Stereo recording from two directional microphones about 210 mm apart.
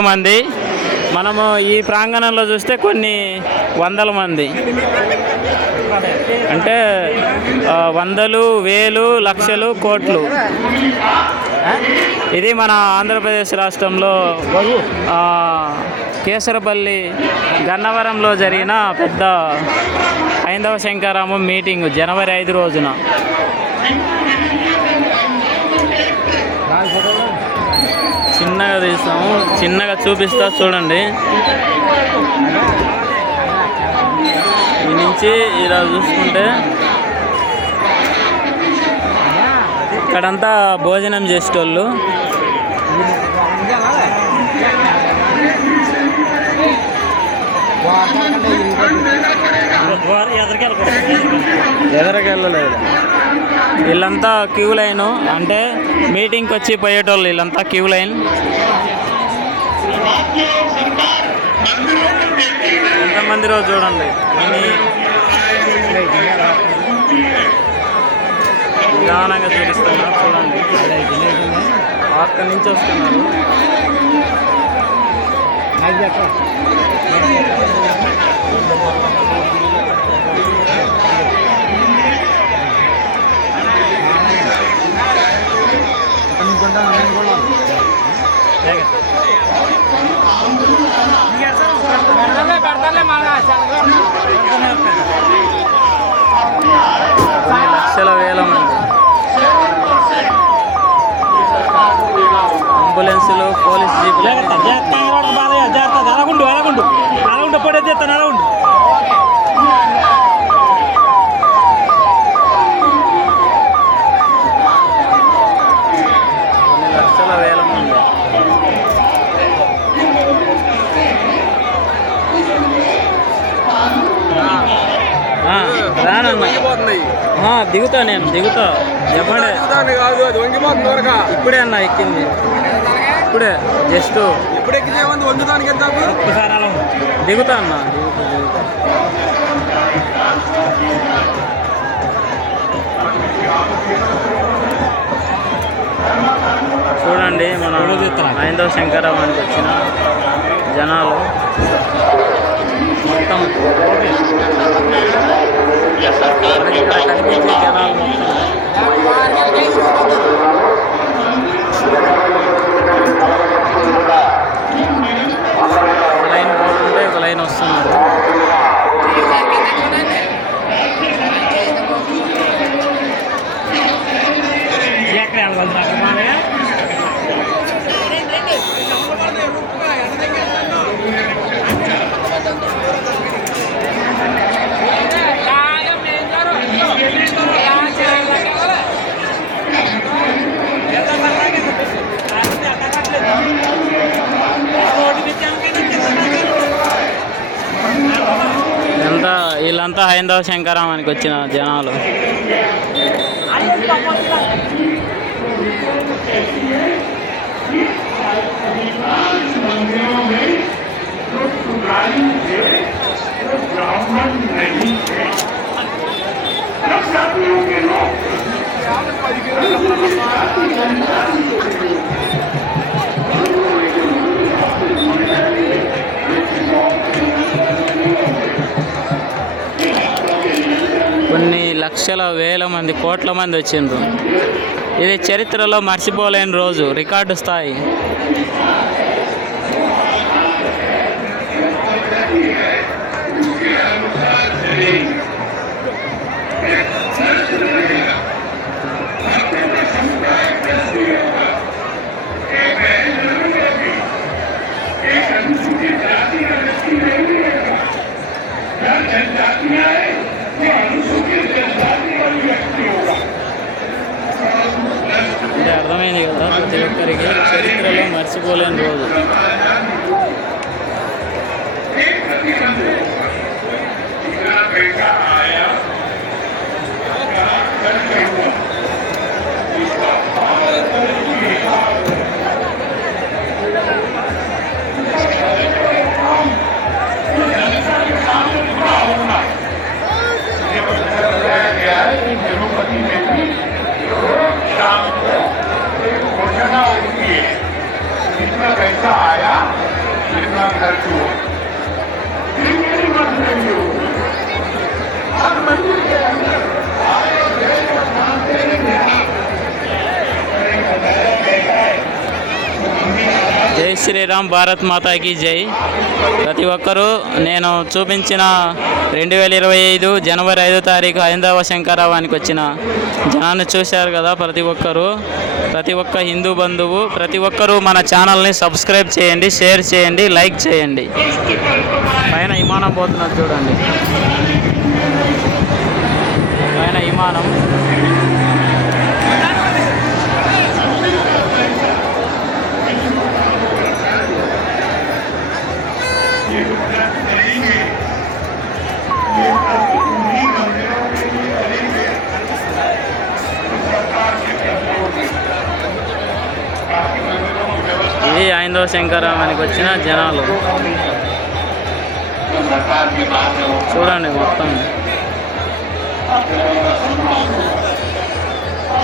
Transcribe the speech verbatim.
మంది. మనము ఈ ప్రాంగణంలో చూస్తే కొన్ని వందల మంది, అంటే వందలు, వేలు, లక్షలు, కోట్లు. ఇది మన ఆంధ్రప్రదేశ్ రాష్ట్రంలో కేసరపల్లి గన్నవరంలో జరిగిన పెద్ద హైందవ శంకరామం మీటింగు జనవరి ఐదు రోజున. చిన్నగా తీస్తాము, చిన్నగా చూపిస్తా చూడండి. ఈ నుంచి ఇలా చూసుకుంటే ఇక్కడంతా భోజనం చేసేటోళ్ళు. ఎదరకెళ్ళలేదు, వీళ్ళంతా క్యూ లైన్, అంటే మీటింగ్కి వచ్చి పోయేటోళ్ళు వీళ్ళంతా క్యూ లైన్. ఎంతమంది రోజు చూడండి. నిదానంగా చూపిస్తున్నారు చూడండి. అక్కడి నుంచి వస్తున్నారు. లక్షల వేల మంది అంబులెన్సులు, పోలీస్ జీపులు. లక్షల వేల మంది. దిగుతా, నేను దిగుతా. చెప్పండి. ఇప్పుడే అన్న ఎక్కింది, ఇప్పుడే జస్ట్ దిగుతా అన్న. చూడండి మన హైందవ శంకరామానికి వచ్చిన జనాలు మొత్తం, ఇక్కడ కనిపించే జనాలు మొత్తం. లైన్ పోతుంటే ఒక లైన్ వస్తున్నారు. అంతా వీళ్ళంతా హైందవ శంకరామానికి వచ్చిన జనాలు. కొన్ని లక్షల వేల మంది కోట్ల మంది వచ్చిండ్రు. ఇది చరిత్రలో మర్చిపోలేని రోజు, రికార్డు స్థాయి. అంటే అర్థమైంది కదా ప్రతి ఒక్కరికి, చరిత్రలో మర్చిపోలేని రోజు. जितना पैसा आया जितना खर्च हुआ मेरी मत नहीं हो। हर मंदिर के अंदर आए गए జై శ్రీరామ్, భారత్ మాతాకి జై. ప్రతి ఒక్కరూ నేను చూపించిన రెండు వేల ఇరవై ఐదు జనవరి ఐదో తారీఖు హైందవ శంకరావానికి వచ్చిన జనాన్ని చూశారు కదా. ప్రతి ఒక్కరూ, ప్రతి ఒక్క హిందూ బంధువు, ప్రతి ఒక్కరూ మన ఛానల్ని సబ్స్క్రైబ్ చేయండి, షేర్ చేయండి, లైక్ చేయండి. పైన విమానం పోతున్నది చూడండి, పైన విమానం. ఇది హైందవ శంకరామానికి వచ్చిన జనాలు చూడండి మొత్తం.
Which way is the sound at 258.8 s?
50° right (ahead or behind).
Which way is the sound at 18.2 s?
5° left (ahead or behind).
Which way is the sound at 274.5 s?
55° right (ahead or behind).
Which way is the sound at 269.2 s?
55° right (ahead or behind).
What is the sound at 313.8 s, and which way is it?
Speech, 25° right (ahead or behind).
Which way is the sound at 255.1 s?
50° right (ahead or behind).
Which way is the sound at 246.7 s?
55° right (ahead or behind).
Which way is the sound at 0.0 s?
25° right (ahead or behind).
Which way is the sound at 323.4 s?
30° right (ahead or behind).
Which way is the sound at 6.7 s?
10° right (ahead or behind).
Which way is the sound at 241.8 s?
55° right (ahead or behind).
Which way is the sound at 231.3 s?
15° right (ahead or behind).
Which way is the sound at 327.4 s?
35° right (ahead or behind).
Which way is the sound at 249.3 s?
55° right (ahead or behind).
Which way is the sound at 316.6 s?
30° right (ahead or behind).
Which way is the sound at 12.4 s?
20° right (ahead or behind).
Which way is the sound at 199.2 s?
10° right (ahead or behind).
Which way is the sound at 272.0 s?
60° right (ahead or behind).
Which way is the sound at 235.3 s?
25° right (ahead or behind).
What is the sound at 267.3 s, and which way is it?
Speech, 55° right (ahead or behind).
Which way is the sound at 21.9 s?
10° right (ahead or behind).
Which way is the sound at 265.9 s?
35° left (ahead or behind).